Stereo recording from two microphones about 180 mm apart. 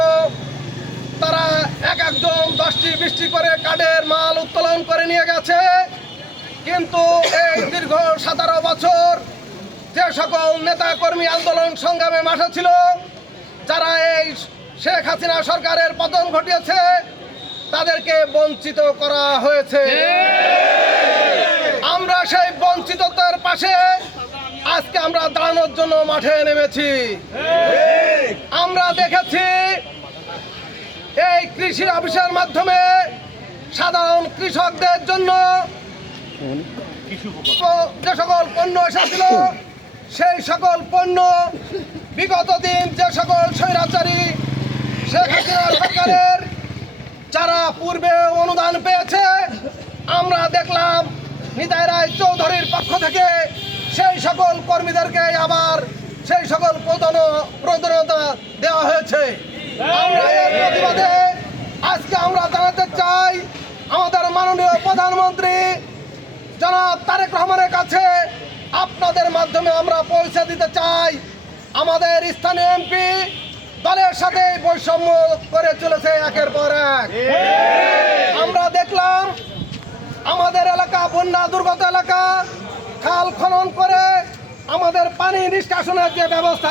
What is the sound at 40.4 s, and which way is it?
A man's voice, centre (ahead or behind).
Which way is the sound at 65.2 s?
20° right (ahead or behind).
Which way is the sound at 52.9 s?
25° right (ahead or behind).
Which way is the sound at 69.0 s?
25° right (ahead or behind).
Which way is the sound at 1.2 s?
Centre (ahead or behind).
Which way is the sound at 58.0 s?
25° right (ahead or behind).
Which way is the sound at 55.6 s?
Centre (ahead or behind).